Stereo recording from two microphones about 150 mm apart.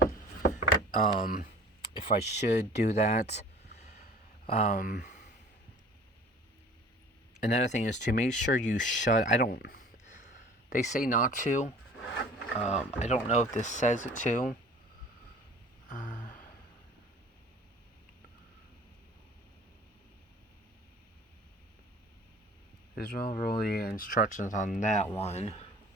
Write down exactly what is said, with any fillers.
um, if I should do that. Um, another thing is to make sure you shut, I don't, they say not to, um, I don't know if this says it to, uh, there's no really instructions on that one.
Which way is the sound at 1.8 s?
35° left (ahead or behind).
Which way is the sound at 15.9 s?
65° left (ahead or behind).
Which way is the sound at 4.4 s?
75° left (ahead or behind).